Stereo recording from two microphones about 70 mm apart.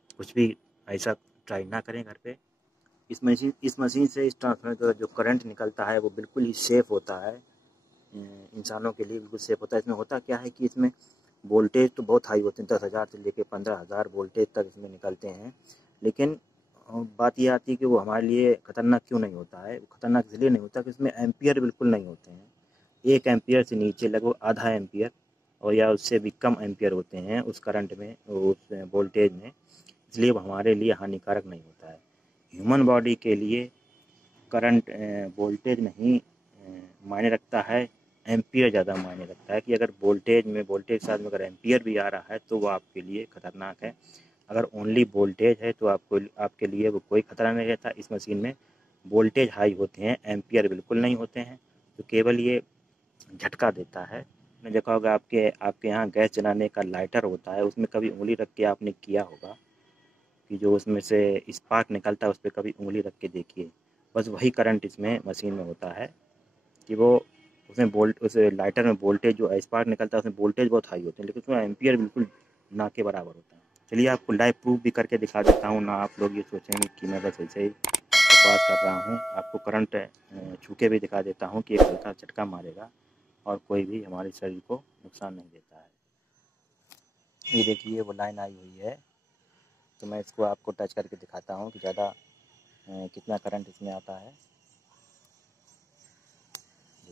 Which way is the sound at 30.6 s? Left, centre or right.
Centre.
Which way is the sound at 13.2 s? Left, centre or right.
Left.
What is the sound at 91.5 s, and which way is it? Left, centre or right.
Speech, right.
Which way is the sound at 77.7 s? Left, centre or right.
Centre.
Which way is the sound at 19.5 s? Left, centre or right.
Left.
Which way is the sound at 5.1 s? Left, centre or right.
Left.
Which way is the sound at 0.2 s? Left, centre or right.
Centre.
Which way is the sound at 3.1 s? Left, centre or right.
Left.